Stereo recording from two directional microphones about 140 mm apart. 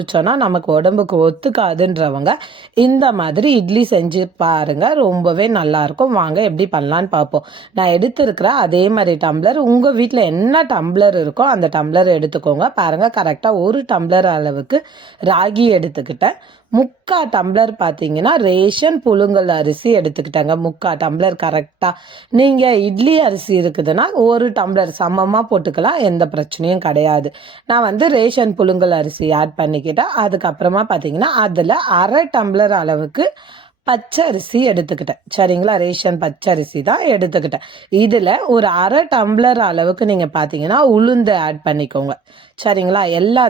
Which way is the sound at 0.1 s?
35° right (ahead or behind).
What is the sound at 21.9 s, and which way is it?
Speech, 40° right (ahead or behind).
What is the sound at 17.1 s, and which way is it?
A woman's voice, 40° right (ahead or behind).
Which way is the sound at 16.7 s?
25° right (ahead or behind).